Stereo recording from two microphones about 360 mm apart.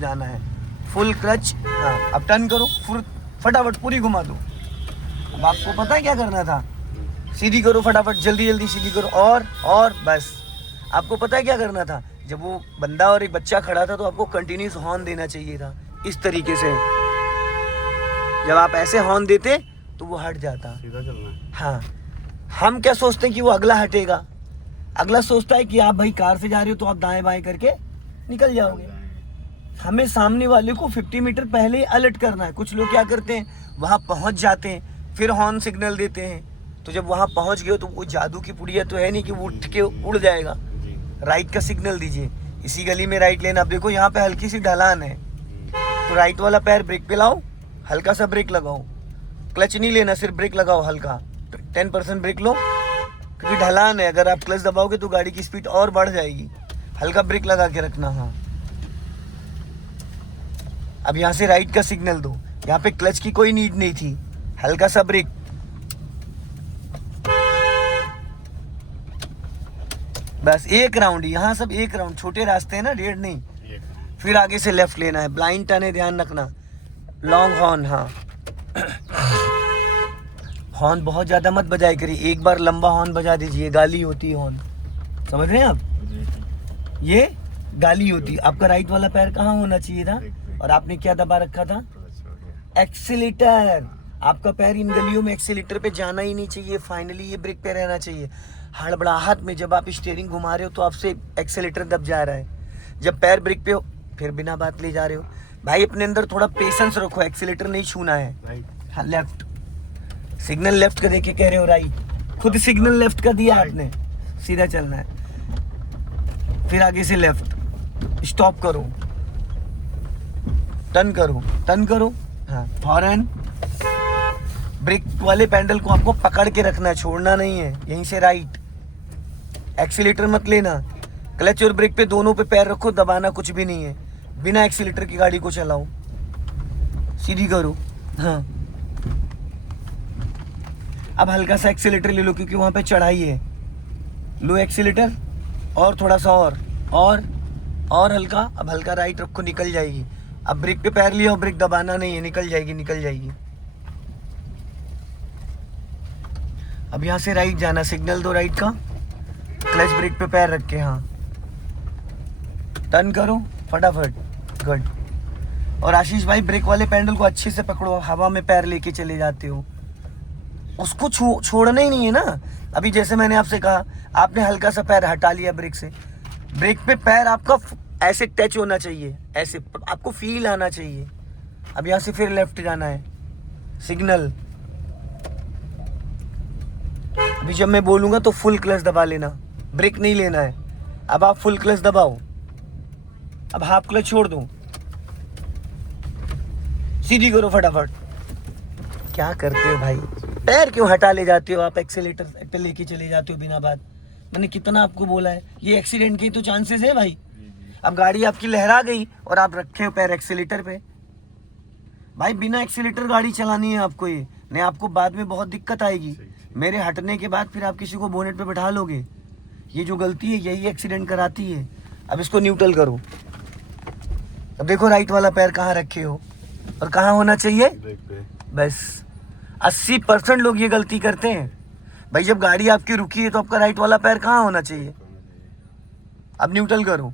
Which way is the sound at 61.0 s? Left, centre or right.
Centre.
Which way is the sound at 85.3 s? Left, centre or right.
Centre.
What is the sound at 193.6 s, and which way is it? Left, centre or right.
Speech, centre.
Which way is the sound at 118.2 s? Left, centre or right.
Centre.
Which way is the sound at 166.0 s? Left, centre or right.
Centre.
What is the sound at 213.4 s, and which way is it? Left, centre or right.
Speech, centre.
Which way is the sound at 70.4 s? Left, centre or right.
Centre.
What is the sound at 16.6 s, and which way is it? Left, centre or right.
Speech, right.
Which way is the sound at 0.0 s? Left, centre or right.
Centre.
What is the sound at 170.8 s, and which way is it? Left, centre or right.
Speech, centre.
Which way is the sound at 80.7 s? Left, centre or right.
Centre.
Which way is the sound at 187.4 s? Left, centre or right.
Centre.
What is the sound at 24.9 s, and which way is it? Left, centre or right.
A man's voice, centre.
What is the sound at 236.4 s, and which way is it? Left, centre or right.
Speech, centre.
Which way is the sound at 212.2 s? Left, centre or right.
Centre.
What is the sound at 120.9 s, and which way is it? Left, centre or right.
Speech, centre.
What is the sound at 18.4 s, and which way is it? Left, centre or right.
A man's voice, centre.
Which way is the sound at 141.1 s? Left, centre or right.
Centre.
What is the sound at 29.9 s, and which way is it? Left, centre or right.
Speech, centre.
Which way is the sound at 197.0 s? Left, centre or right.
Centre.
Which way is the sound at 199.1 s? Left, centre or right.
Centre.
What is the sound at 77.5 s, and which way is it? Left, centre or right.
A man's voice, centre.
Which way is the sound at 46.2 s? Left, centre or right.
Centre.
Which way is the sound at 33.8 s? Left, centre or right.
Centre.